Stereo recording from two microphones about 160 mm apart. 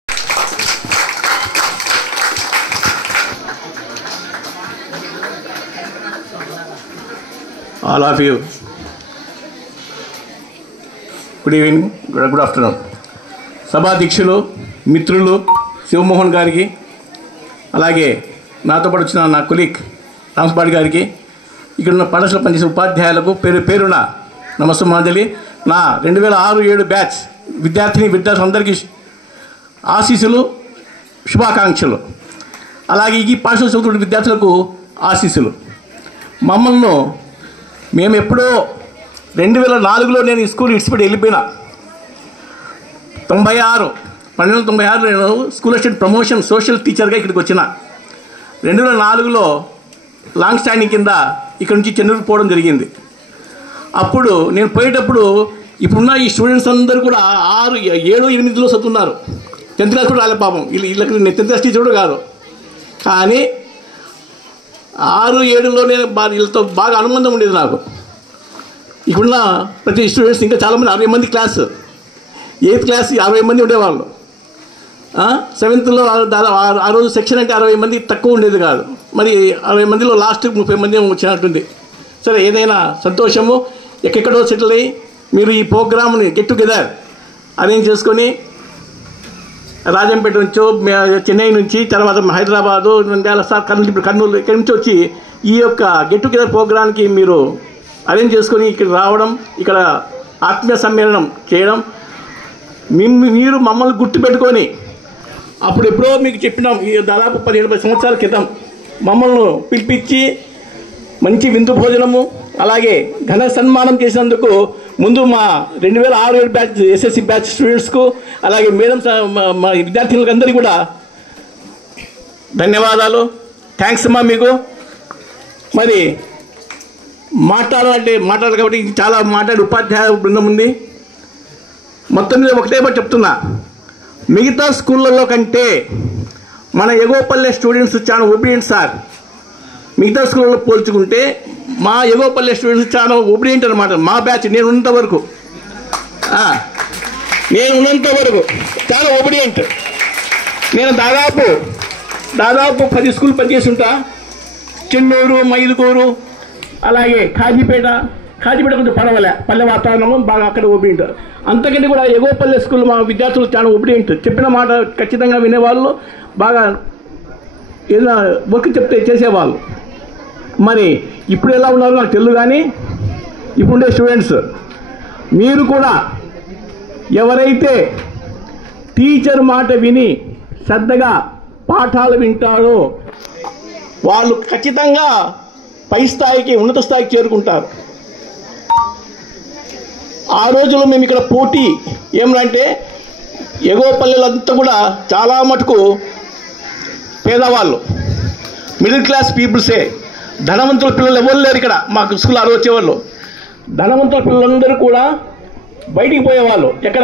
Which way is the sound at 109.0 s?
55° right (ahead or behind).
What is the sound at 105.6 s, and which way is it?
A man's voice, 35° right (ahead or behind).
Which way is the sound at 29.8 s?
25° right (ahead or behind).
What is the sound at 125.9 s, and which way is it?
A man's voice, 40° right (ahead or behind).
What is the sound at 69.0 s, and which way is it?
A man's voice, 30° right (ahead or behind).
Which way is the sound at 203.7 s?
25° right (ahead or behind).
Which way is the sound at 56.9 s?
35° right (ahead or behind).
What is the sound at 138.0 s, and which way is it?
A man's voice, 15° right (ahead or behind).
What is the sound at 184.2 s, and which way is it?
A man's voice, 55° right (ahead or behind).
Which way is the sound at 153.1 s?
35° right (ahead or behind).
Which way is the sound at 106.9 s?
65° right (ahead or behind).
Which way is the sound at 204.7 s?
45° right (ahead or behind).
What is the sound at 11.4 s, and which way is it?
A man's voice, 25° right (ahead or behind).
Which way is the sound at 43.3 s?
20° right (ahead or behind).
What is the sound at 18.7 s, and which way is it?
A man's voice, 30° right (ahead or behind).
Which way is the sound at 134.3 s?
20° right (ahead or behind).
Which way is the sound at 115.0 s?
40° right (ahead or behind).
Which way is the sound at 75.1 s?
25° right (ahead or behind).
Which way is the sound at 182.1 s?
40° right (ahead or behind).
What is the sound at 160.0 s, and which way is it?
Speech, 65° right (ahead or behind).